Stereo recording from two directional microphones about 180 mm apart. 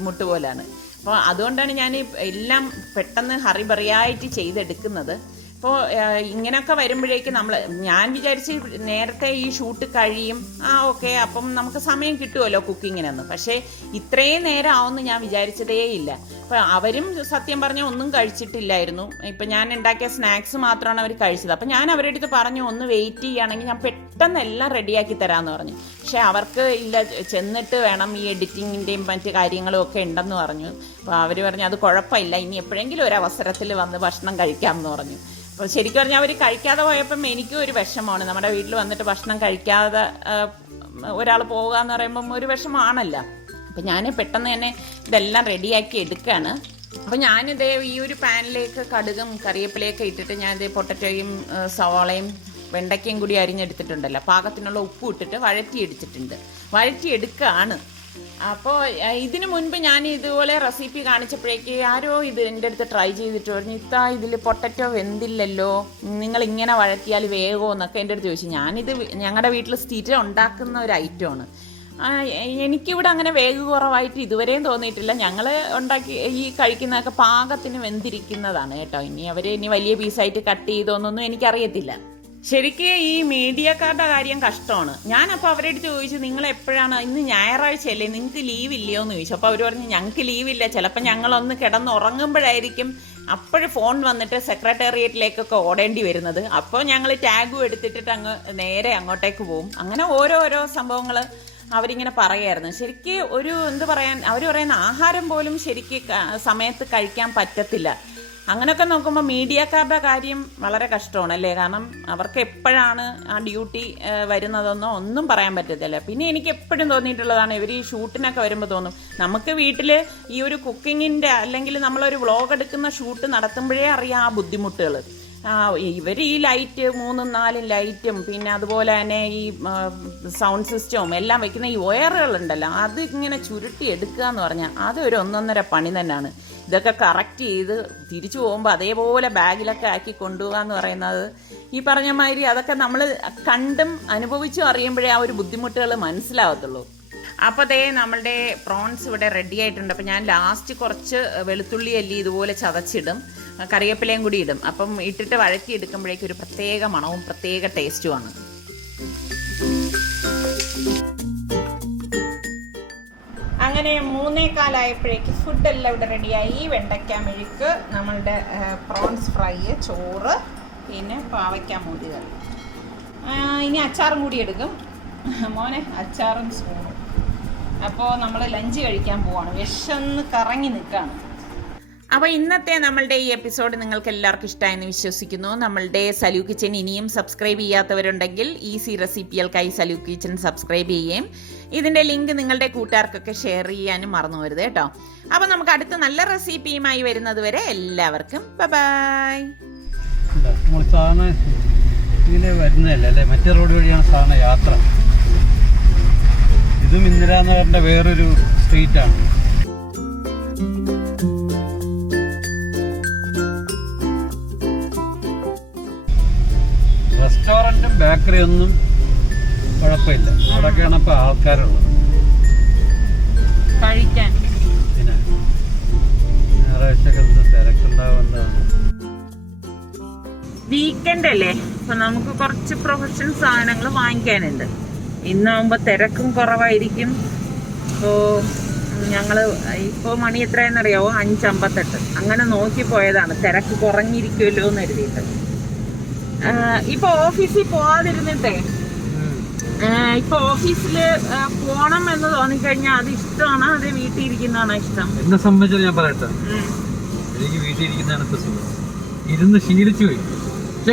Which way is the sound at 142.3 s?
20° left (ahead or behind).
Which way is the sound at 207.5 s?
55° left (ahead or behind).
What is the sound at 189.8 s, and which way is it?
A woman's voice, 55° right (ahead or behind).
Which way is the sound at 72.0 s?
35° left (ahead or behind).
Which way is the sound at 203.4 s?
50° left (ahead or behind).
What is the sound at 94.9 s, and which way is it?
A woman's voice, 35° left (ahead or behind).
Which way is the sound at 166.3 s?
25° right (ahead or behind).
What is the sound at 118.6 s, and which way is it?
Speech, 30° left (ahead or behind).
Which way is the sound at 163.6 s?
30° right (ahead or behind).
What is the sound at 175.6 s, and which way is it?
A woman's voice, 35° right (ahead or behind).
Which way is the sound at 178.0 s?
35° right (ahead or behind).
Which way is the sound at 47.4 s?
45° left (ahead or behind).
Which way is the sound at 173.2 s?
25° right (ahead or behind).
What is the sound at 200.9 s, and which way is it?
Speech, 40° left (ahead or behind).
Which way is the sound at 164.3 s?
25° right (ahead or behind).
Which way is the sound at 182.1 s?
55° right (ahead or behind).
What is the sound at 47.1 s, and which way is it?
Speech, 50° left (ahead or behind).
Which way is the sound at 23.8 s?
40° left (ahead or behind).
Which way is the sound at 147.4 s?
50° left (ahead or behind).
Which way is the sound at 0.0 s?
45° left (ahead or behind).